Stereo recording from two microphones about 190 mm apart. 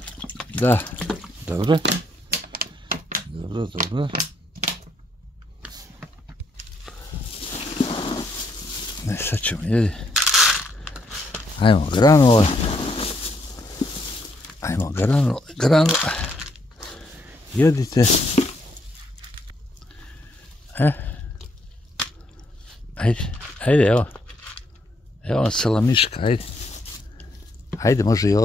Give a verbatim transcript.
Да, добре. Добре, добре. Ne, sad ćemo jedi. Ajmo granule. Ajmo granule, granule. Jedite. E. Ajde, ajde, evo. Evo vam salamiška, ajde. Ajde, može i ovo.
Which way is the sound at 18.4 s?
40° left (ahead or behind).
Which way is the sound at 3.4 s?
25° right (ahead or behind).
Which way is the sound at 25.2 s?
5° left (ahead or behind).